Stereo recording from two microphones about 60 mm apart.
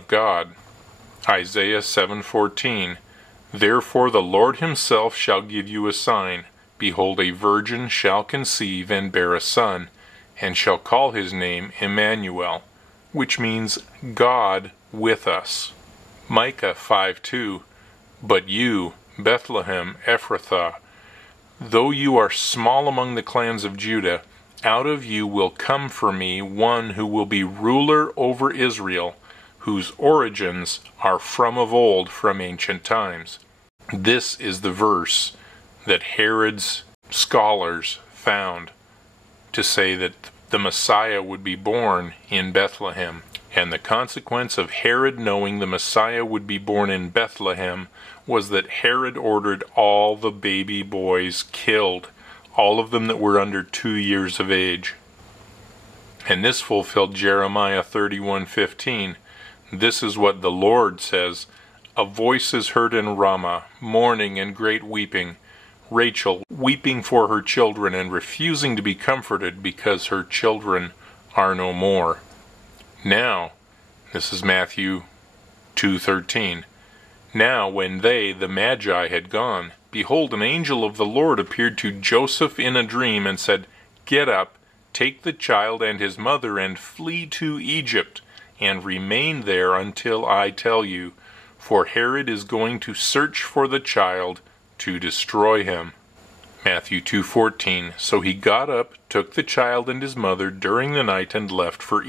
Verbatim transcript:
God. Isaiah seven fourteen. Therefore the Lord himself shall give you a sign. Behold, a virgin shall conceive and bear a son, and shall call his name Emmanuel, which means God with us. Micah five two. But you, Bethlehem Ephrathah, though you are small among the clans of Judah, out of you will come for me one who will be ruler over Israel, whose origins are from of old, from ancient times. This is the verse that Herod's scholars found to say that the Messiah would be born in Bethlehem. And the consequence of Herod knowing the Messiah would be born in Bethlehem was that Herod ordered all the baby boys killed, all of them that were under two years of age. And this fulfilled Jeremiah thirty-one fifteen. This is what the Lord says, A voice is heard in Ramah, mourning and great weeping, Rachel weeping for her children and refusing to be comforted because her children are no more. Now, this is Matthew two thirteen. Now when they, the Magi, had gone, behold, an angel of the Lord appeared to Joseph in a dream and said, Get up, take the child and his mother, and flee to Egypt, and remain there until I tell you, for Herod is going to search for the child to destroy him. Matthew two fourteen. So he got up, took the child and his mother during the night, and left for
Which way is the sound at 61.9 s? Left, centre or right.
Left.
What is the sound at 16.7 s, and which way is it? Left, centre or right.
Speech, left.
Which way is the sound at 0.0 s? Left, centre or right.
Centre.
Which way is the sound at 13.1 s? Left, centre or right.
Left.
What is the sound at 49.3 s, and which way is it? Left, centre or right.
Speech, left.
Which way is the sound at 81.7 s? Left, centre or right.
Centre.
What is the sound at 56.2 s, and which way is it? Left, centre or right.
Speech, centre.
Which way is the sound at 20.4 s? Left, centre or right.
Centre.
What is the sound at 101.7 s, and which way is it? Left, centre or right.
Speech, left.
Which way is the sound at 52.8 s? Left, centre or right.
Left.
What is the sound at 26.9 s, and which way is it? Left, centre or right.
Speech, left.